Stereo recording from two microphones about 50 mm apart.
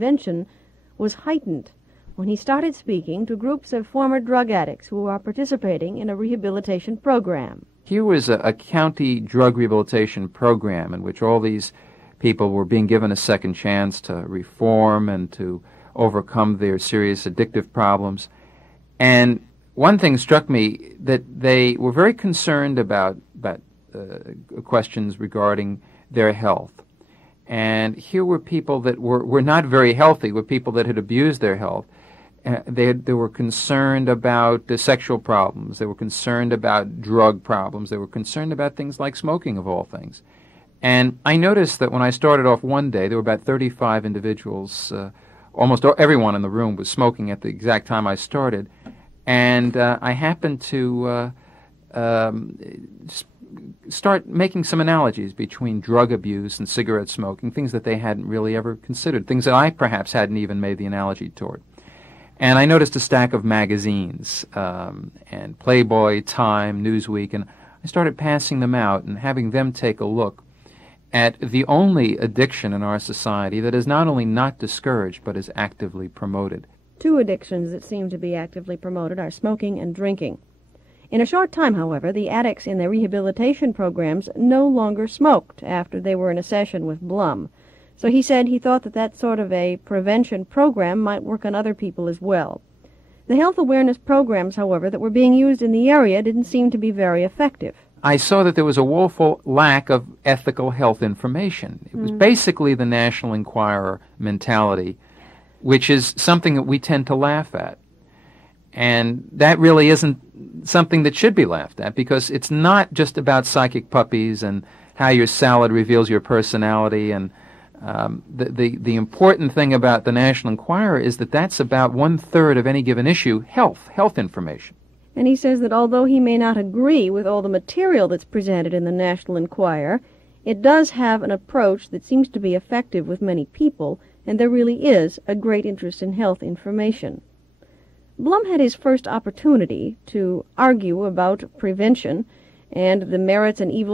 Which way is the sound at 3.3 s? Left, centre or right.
Right.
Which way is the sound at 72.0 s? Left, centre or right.
Right.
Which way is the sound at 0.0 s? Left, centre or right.
Right.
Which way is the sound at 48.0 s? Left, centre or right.
Right.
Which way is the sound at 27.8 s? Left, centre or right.
Right.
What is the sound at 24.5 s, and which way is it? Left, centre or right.
Speech, right.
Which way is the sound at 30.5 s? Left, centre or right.
Right.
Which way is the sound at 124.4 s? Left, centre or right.
Right.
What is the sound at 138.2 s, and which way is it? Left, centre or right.
A woman's voice, right.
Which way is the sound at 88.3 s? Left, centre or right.
Right.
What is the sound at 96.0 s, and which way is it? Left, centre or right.
Speech, right.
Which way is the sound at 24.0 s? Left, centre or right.
Right.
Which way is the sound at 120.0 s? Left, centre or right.
Right.